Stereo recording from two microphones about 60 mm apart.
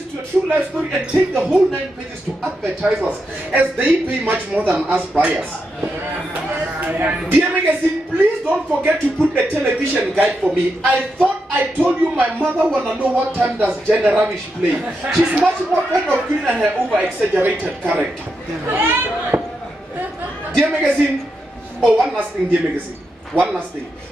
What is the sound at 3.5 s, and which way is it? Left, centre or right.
Speech, right.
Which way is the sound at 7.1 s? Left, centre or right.
Right.